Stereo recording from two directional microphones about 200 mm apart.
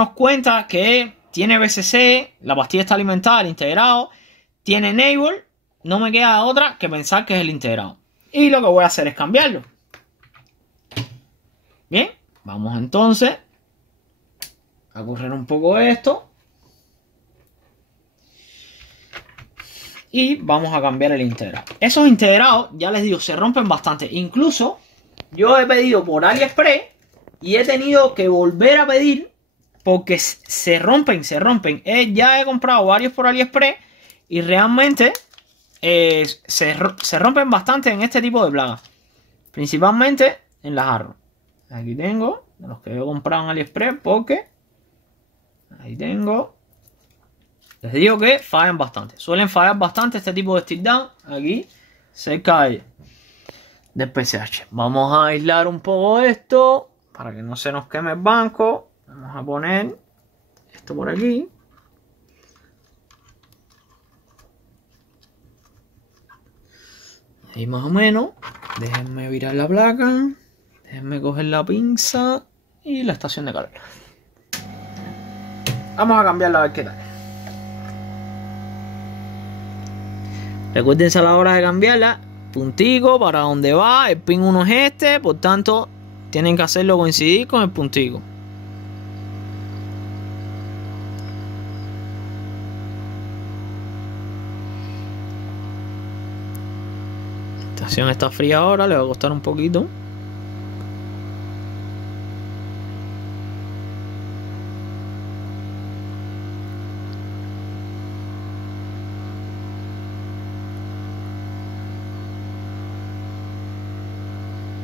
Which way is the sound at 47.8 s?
35° left (ahead or behind).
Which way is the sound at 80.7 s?
60° left (ahead or behind).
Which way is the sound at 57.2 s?
Centre (ahead or behind).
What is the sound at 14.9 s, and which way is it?
Speech, 45° left (ahead or behind).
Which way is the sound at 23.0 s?
40° left (ahead or behind).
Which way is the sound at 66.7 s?
20° left (ahead or behind).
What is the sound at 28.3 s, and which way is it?
Speech, 55° left (ahead or behind).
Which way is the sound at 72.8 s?
30° left (ahead or behind).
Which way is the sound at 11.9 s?
35° left (ahead or behind).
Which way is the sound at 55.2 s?
20° right (ahead or behind).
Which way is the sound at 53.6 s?
30° left (ahead or behind).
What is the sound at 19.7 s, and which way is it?
Speech, 45° left (ahead or behind).